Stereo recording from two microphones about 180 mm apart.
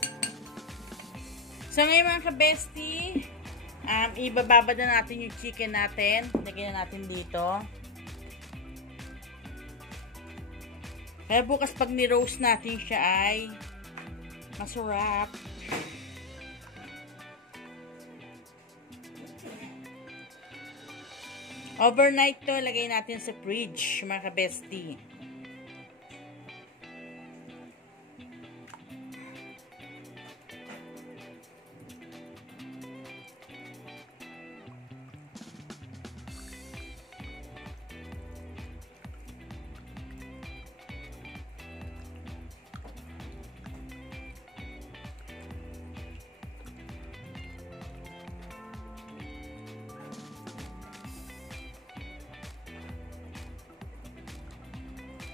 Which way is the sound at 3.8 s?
45° left (ahead or behind).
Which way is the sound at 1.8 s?
65° left (ahead or behind).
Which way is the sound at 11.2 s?
45° left (ahead or behind).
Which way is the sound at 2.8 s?
45° left (ahead or behind).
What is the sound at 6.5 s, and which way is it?
Speech, 35° left (ahead or behind).